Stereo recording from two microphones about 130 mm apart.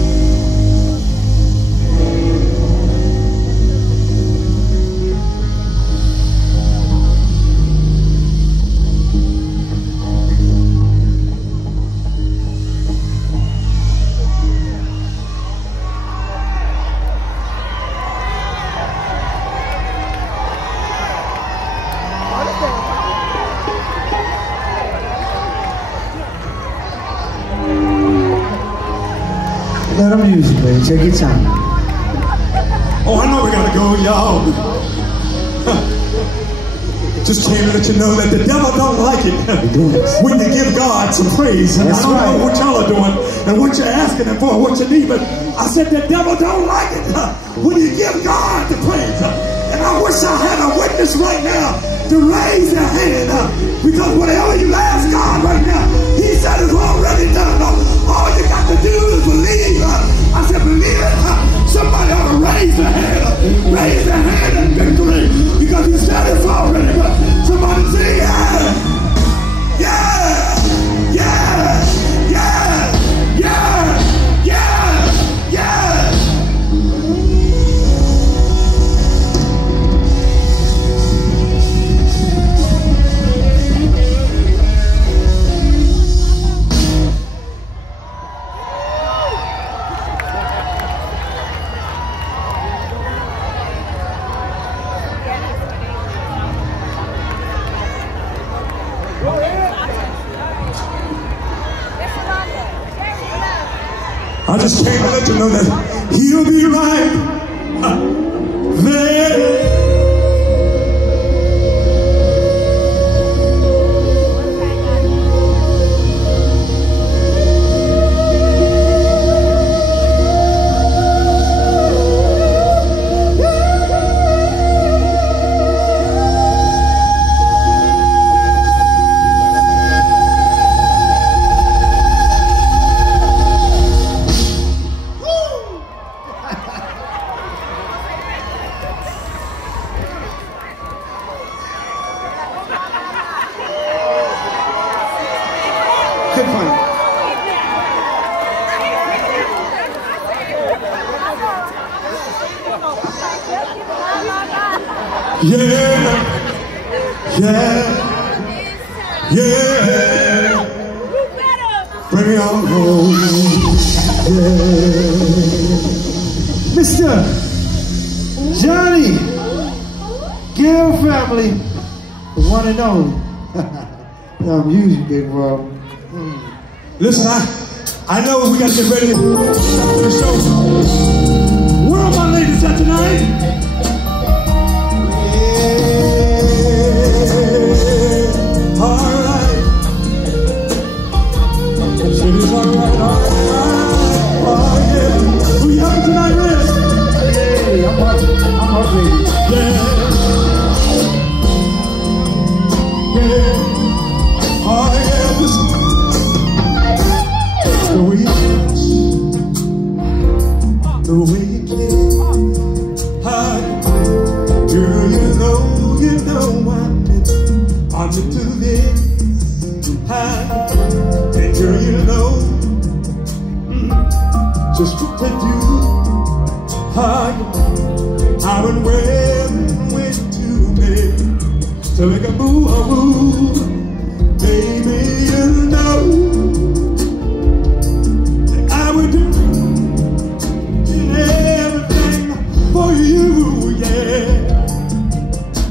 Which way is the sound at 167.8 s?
30° left (ahead or behind).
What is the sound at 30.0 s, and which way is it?
Speech, 30° left (ahead or behind).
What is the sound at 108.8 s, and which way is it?
Music, 35° left (ahead or behind).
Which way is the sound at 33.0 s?
35° left (ahead or behind).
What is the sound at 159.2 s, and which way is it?
Music, 30° left (ahead or behind).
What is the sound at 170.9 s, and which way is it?
Music, 35° left (ahead or behind).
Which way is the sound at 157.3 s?
30° left (ahead or behind).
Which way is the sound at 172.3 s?
35° left (ahead or behind).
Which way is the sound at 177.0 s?
35° left (ahead or behind).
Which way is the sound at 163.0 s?
30° left (ahead or behind).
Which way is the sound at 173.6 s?
30° left (ahead or behind).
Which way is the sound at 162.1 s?
30° left (ahead or behind).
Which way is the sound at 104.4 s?
20° left (ahead or behind).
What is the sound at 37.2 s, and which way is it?
Speech, 30° left (ahead or behind).